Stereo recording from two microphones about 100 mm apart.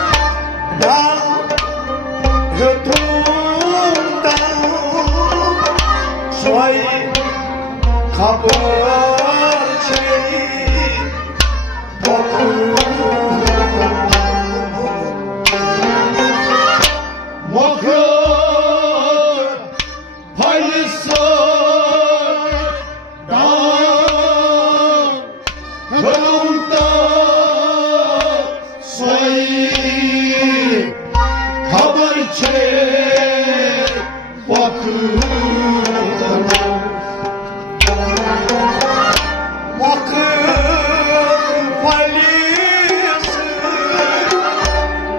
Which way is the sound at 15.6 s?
25° right (ahead or behind).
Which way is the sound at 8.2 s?
30° right (ahead or behind).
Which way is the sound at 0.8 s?
30° right (ahead or behind).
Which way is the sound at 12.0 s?
30° right (ahead or behind).